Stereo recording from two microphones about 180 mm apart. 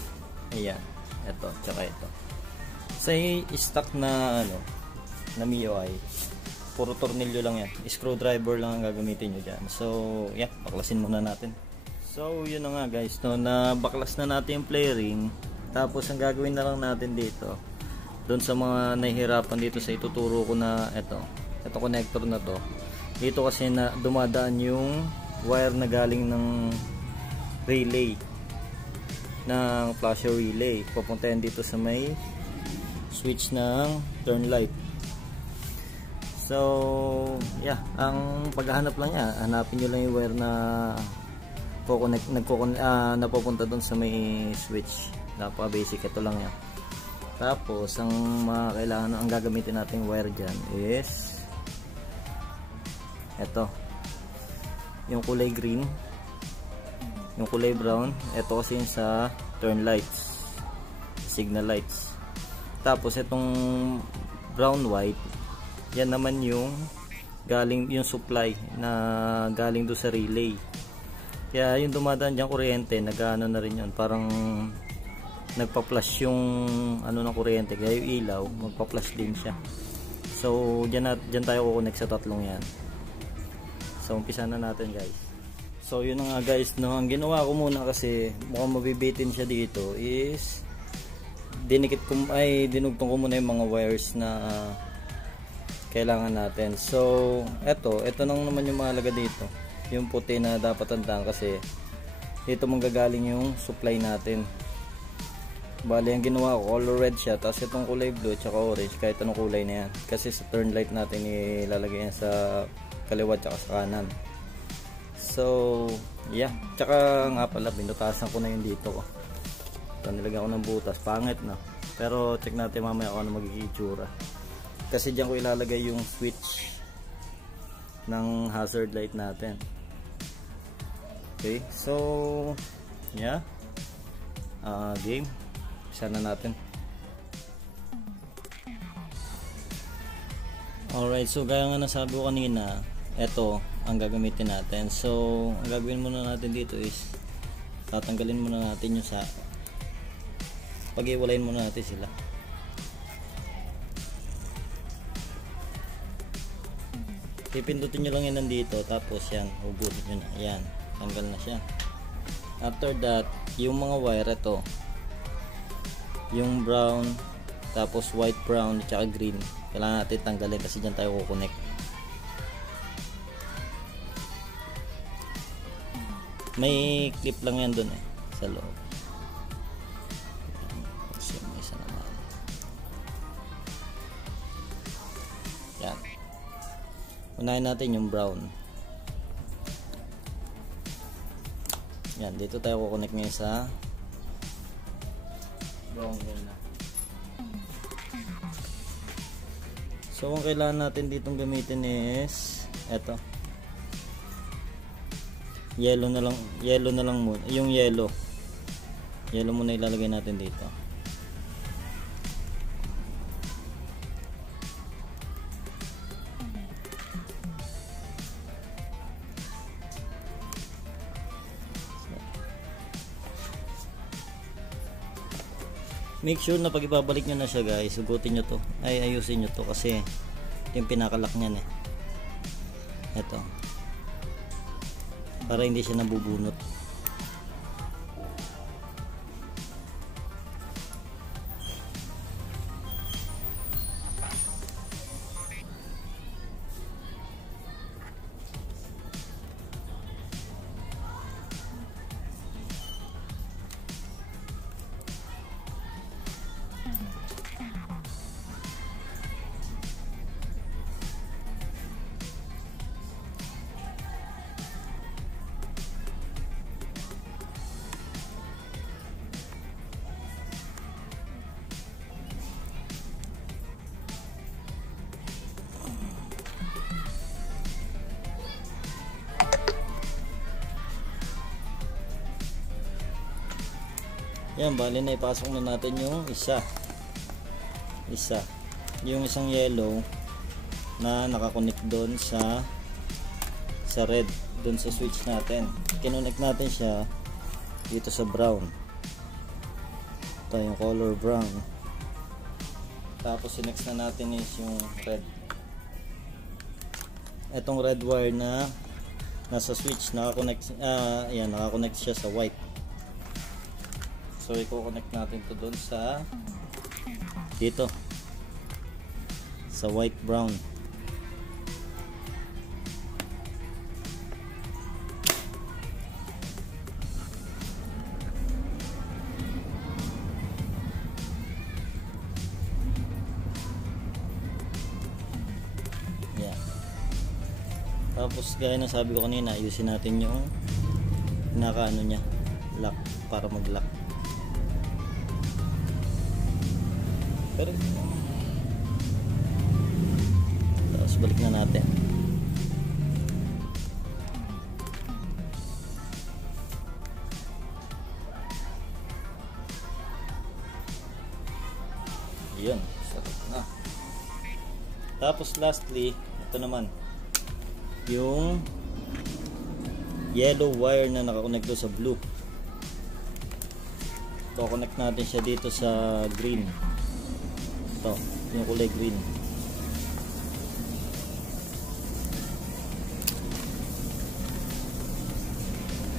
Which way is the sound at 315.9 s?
35° right (ahead or behind).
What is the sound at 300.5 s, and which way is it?
Speech, 20° right (ahead or behind).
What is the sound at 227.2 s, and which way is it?
Speech, 35° right (ahead or behind).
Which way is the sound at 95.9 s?
10° left (ahead or behind).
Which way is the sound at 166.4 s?
30° right (ahead or behind).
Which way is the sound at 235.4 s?
45° right (ahead or behind).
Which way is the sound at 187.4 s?
25° right (ahead or behind).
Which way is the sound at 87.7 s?
15° left (ahead or behind).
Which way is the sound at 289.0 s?
25° right (ahead or behind).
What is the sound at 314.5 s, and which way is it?
Music, 35° right (ahead or behind).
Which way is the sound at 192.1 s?
20° right (ahead or behind).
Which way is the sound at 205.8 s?
30° right (ahead or behind).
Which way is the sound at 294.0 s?
30° right (ahead or behind).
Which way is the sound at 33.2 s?
25° left (ahead or behind).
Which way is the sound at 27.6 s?
10° left (ahead or behind).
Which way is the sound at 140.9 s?
35° right (ahead or behind).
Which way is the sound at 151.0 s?
45° right (ahead or behind).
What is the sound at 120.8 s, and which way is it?
Speech, 15° left (ahead or behind).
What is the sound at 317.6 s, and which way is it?
Speech, 25° right (ahead or behind).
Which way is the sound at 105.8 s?
10° left (ahead or behind).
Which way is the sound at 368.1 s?
25° right (ahead or behind).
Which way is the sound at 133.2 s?
5° left (ahead or behind).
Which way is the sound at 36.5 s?
10° left (ahead or behind).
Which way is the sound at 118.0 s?
10° left (ahead or behind).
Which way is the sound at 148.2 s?
40° right (ahead or behind).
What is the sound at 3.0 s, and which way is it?
Speech, 10° left (ahead or behind).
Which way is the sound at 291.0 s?
30° right (ahead or behind).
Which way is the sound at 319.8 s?
30° right (ahead or behind).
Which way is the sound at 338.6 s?
35° right (ahead or behind).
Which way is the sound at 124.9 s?
20° left (ahead or behind).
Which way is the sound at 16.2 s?
10° left (ahead or behind).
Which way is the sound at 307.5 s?
25° right (ahead or behind).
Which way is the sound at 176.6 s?
30° right (ahead or behind).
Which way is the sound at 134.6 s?
Centre (ahead or behind).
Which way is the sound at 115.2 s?
10° left (ahead or behind).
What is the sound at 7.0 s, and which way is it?
Speech, 5° right (ahead or behind).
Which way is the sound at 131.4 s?
15° left (ahead or behind).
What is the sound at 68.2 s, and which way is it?
Speech, 10° left (ahead or behind).